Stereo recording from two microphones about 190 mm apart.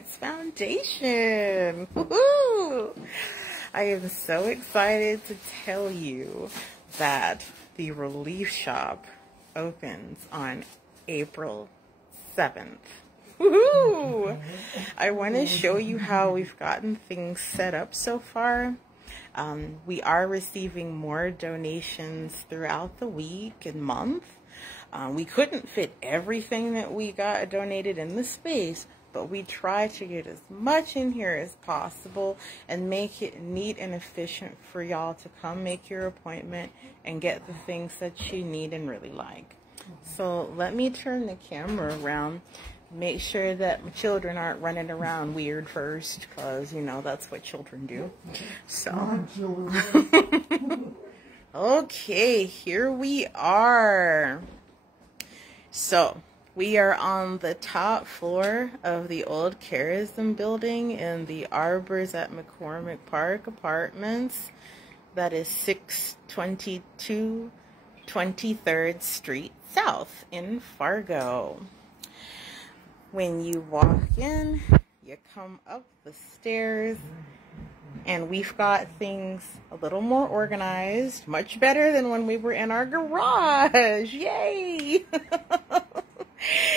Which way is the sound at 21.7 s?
10° left (ahead or behind).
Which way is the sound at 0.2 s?
10° left (ahead or behind).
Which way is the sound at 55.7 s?
Centre (ahead or behind).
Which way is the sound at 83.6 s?
10° right (ahead or behind).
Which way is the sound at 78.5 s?
Centre (ahead or behind).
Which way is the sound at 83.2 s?
25° right (ahead or behind).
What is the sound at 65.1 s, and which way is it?
A woman's voice, centre (ahead or behind).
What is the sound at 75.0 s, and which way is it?
A woman's voice, centre (ahead or behind).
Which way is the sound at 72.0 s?
Centre (ahead or behind).